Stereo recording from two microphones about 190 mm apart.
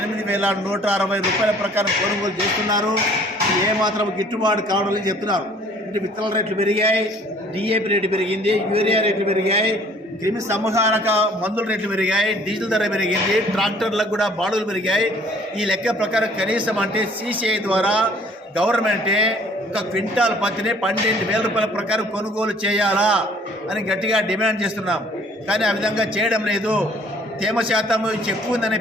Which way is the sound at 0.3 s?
10° right (ahead or behind).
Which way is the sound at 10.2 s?
15° right (ahead or behind).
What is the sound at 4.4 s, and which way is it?
A man's voice, 20° right (ahead or behind).